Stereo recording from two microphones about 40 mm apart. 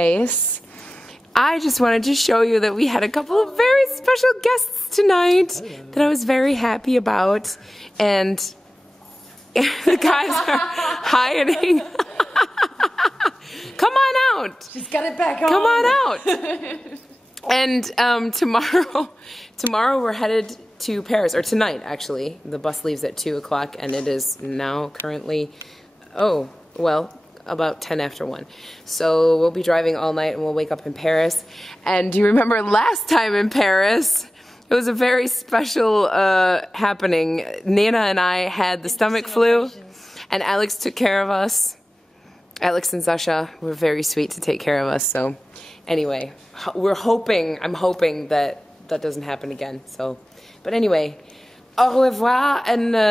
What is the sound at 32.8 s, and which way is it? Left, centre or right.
A woman's voice, centre.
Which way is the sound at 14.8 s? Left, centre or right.
Left.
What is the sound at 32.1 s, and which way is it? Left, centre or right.
Speech, left.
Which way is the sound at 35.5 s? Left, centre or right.
Centre.